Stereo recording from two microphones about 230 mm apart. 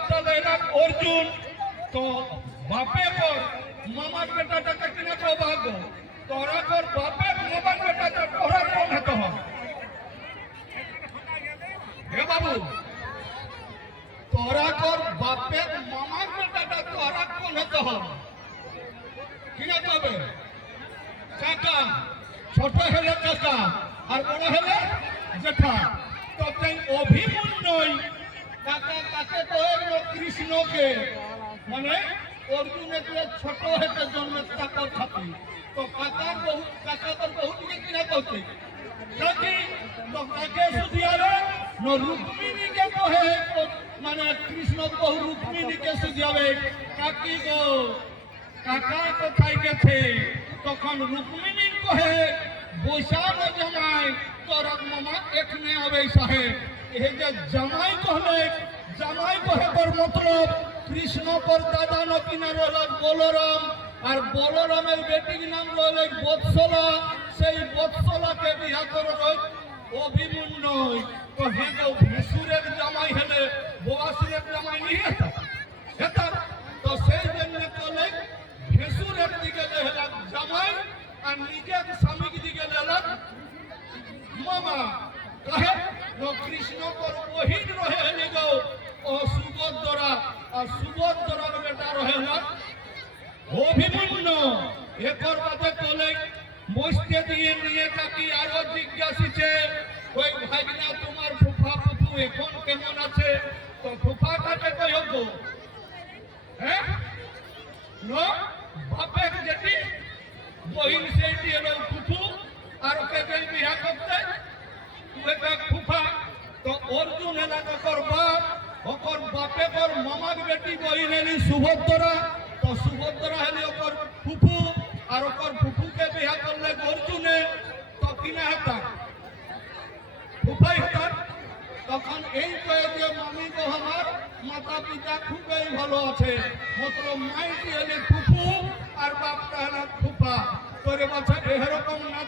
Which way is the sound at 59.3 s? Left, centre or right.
Left.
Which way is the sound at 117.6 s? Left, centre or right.
Right.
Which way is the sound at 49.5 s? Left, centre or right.
Right.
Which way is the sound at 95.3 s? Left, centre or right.
Left.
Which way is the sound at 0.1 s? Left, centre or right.
Right.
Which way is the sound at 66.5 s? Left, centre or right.
Left.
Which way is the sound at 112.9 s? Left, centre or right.
Left.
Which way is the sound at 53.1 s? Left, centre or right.
Right.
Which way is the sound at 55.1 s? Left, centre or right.
Left.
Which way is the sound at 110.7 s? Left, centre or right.
Left.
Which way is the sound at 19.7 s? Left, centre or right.
Right.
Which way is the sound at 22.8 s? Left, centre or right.
Right.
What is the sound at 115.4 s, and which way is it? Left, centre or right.
Music, right.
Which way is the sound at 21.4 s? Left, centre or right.
Right.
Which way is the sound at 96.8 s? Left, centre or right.
Left.